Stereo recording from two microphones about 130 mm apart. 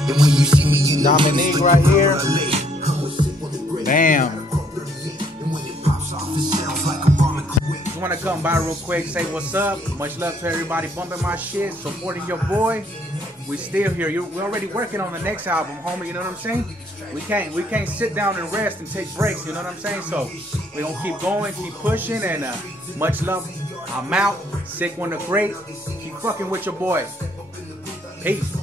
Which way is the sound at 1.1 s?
40° right (ahead or behind).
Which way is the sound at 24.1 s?
5° right (ahead or behind).